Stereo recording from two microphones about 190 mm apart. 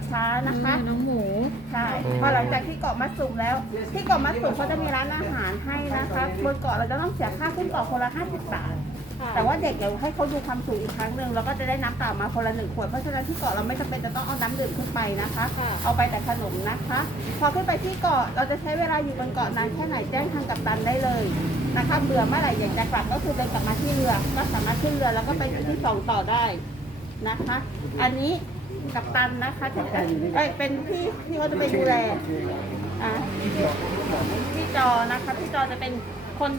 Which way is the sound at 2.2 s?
15° left (ahead or behind).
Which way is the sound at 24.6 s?
20° left (ahead or behind).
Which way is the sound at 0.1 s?
15° left (ahead or behind).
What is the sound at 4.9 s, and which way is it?
A woman's voice, 15° left (ahead or behind).